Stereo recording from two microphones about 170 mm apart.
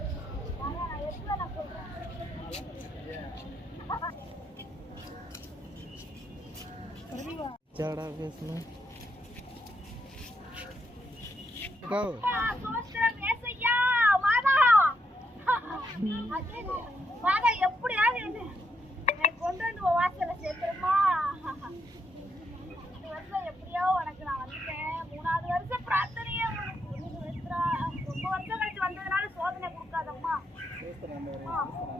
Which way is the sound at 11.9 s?
10° right (ahead or behind).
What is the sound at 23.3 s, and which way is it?
Vehicle, 10° right (ahead or behind).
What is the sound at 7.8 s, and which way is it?
Speech, 25° right (ahead or behind).